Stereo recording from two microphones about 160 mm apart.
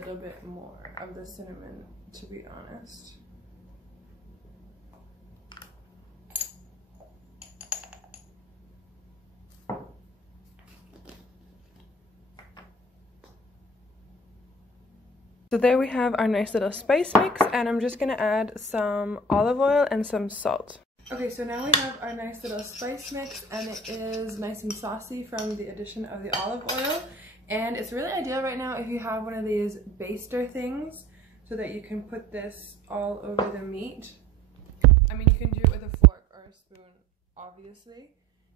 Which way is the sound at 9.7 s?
20° left (ahead or behind).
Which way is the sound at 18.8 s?
10° right (ahead or behind).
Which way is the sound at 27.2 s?
10° right (ahead or behind).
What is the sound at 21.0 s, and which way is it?
A woman's voice, 15° right (ahead or behind).